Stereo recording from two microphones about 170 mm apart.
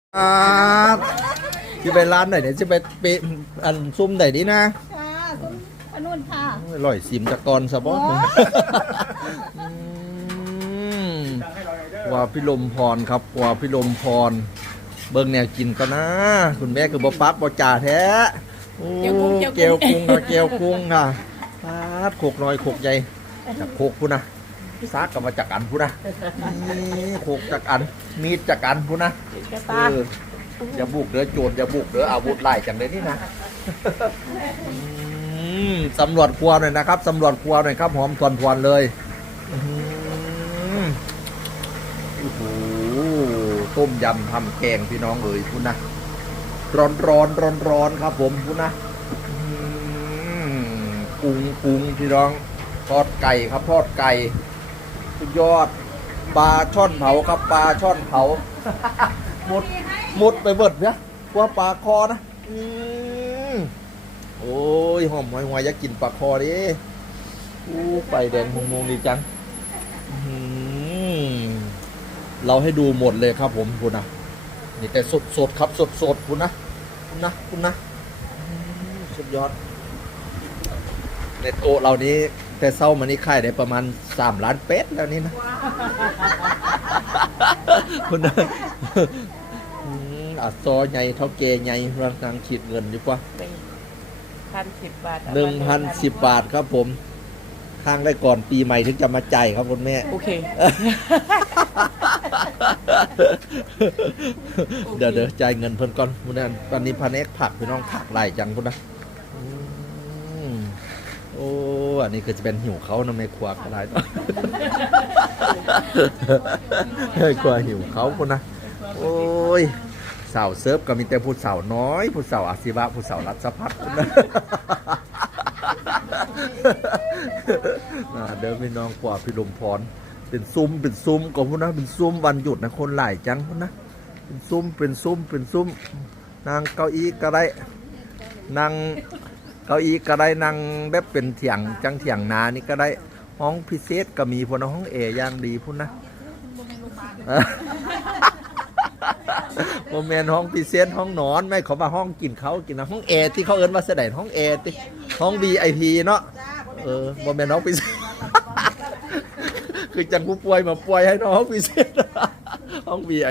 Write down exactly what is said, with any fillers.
ครับจะไปร้านไหนเนี่ยจะไปเป็นอันซุ่มไหนดีนะค่ะซุ่มขนุนค่ะอร่อยซิมตะกอนสะบอสว่าพี่ลมพรครับว่าพี่ลมพรเบิ่งแนวกินก็นะคุณแม่คือบ่ปั๊บบ่จ่าแท้เกี๊ยวกุ้งเกี๊ยวกุ้งค่ะเกี๊ยวกุ้งค่ะปั๊บโขกน้อยโขกใหญ่จากโขกพูนะซากกับมาจากอันพูนะโขกจากอันมีดจากอันพูนะอย่าบุกเด้อโจรอย่าบุกเด้ออาวุธไล่จังเลยนี่นะสำรวจครัวหน่อยนะครับสำรวจครัวหน่อยครับหอมทวนทวนเลยโอ้โหต้มยำทำแกงพี่น้องเอ๋ยพูนะร้อนร้อนร้อนร้อนครับผมพูนะกุ้งกุ้งพี่น้องทอดไก่ครับทอดไก่สุดยอดปลาช่อนเผาครับปลาช่อนเผาหมดหมดไปเบิดเนี่ยว่าปลาคอนะโอ้ยหอมหอยหอยอยากกินปลาคอดิอู้ไปแดงงงๆดีจังเราให้ดูหมดเลยครับผมคุณนะนี่แต่สดสดครับสดสดคุณนะคุณนะคุณนะสุดยอดในโต๊ะเรานี้แต่เศร้ามานี่ค่ายได้ประมาณสามล้านเป็ดแล้วนี่นะคุณนะอัดซอใหญ่เท่าเกยใหญ่รังนางขีดเงินดีกว่าหนึ่งพันสิบบาทหนึ่งพันสิบบาทครับผมข้างได้ก่อนปีใหม่ถึงจะมาจ่ายครับคุณแม่โอเคเดี๋ยวเดี๋ยวจ่ายเงินเพิ่นก่อนคุณนั่นตอนนี้พันเอกผักพี่น้องผักไหลจังคุณนะโอ้อันนี้คือจะเป็นหิวเขานะไม่ควักอะไรต่อไม่ควักหิวเขาคุณนะโอ้ยสาวเซิร์ฟก็มีแต่ผู้สาวน้อยผู้สาวอาชีวะผู้สาวรัชพัฒน์นะเดินพี่น้องกว่าพี่ลมพรเป็นซุ้มเป็นซุ้มก็พูดนะเป็นซุ้มวันหยุดนะคนหลายจังพูดนะเป็นซุ้มเป็นซุ้มเป็นซุ้มนางเก้าอี้ก็ได้นางเก้าอี้ก็ได้นางแบบเป็นเถียงจังเถียงนานี่ก็ได้ห้องพิเศษก็มีพวกน้องห้องเอย่างดีพูดนะโมเมนต์ห้องพิเศษห้องนอนไม่เขามาห้องกินเขากินนะห้องแอร์ที่เขาเอิ้นว่าเสด็จห้องแอร์ที่ห้อง วี ไอ พี เนาะเออโมเมนต์ห้องพิเศษคือจังผู้ป่วยมาป่วยให้น้องพิเศษห้อง วี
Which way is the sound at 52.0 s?
10° left (ahead or behind).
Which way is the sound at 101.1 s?
5° left (ahead or behind).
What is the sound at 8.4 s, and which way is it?
Speech, 35° left (ahead or behind).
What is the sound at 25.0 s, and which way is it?
Speech, 15° left (ahead or behind).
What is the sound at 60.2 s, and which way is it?
Speech, 25° left (ahead or behind).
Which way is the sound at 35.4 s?
35° left (ahead or behind).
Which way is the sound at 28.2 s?
10° left (ahead or behind).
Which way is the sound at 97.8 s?
40° left (ahead or behind).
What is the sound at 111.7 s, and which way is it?
Speech, 35° left (ahead or behind).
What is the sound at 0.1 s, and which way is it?
Speech, 15° left (ahead or behind).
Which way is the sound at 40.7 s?
15° left (ahead or behind).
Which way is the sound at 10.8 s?
25° left (ahead or behind).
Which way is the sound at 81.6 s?
30° left (ahead or behind).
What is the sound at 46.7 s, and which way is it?
Speech, centre (ahead or behind).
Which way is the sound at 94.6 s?
10° left (ahead or behind).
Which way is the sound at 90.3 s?
30° left (ahead or behind).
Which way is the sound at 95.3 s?
30° left (ahead or behind).